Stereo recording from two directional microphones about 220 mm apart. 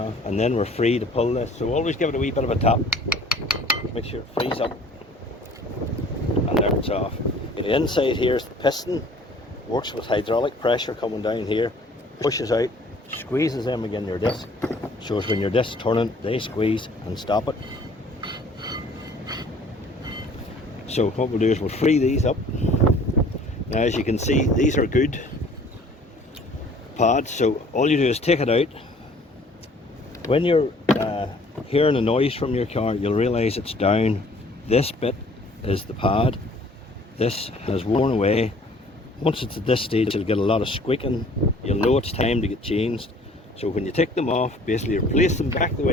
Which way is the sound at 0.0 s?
30° left (ahead or behind).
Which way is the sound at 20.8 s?
30° left (ahead or behind).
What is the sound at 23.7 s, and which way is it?
Speech, 30° left (ahead or behind).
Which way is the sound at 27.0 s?
30° left (ahead or behind).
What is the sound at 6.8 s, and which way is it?
Speech, 25° left (ahead or behind).